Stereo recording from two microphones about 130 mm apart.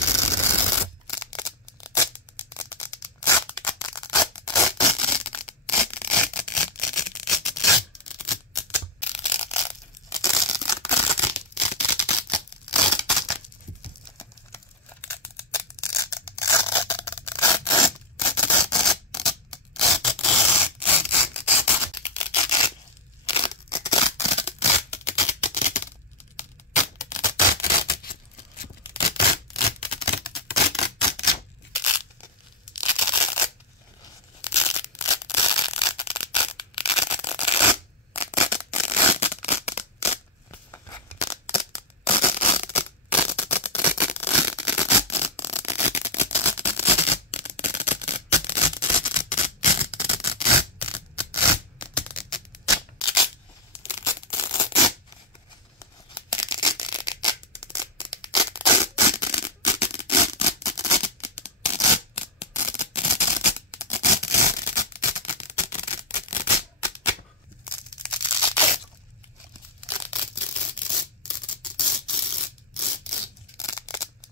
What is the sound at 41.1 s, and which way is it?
Scissors, 25° left (ahead or behind).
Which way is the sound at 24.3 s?
55° left (ahead or behind).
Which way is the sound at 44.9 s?
50° left (ahead or behind).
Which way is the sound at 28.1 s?
90° left.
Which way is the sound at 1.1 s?
25° left (ahead or behind).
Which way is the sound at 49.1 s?
90° left.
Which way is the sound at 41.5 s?
45° left (ahead or behind).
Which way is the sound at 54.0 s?
25° left (ahead or behind).